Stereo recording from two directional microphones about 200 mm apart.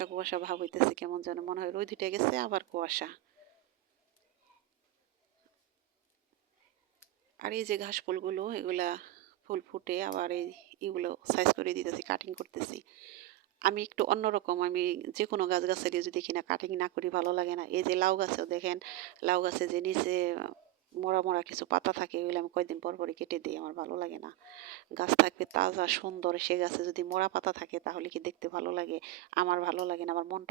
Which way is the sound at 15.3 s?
50° right (ahead or behind).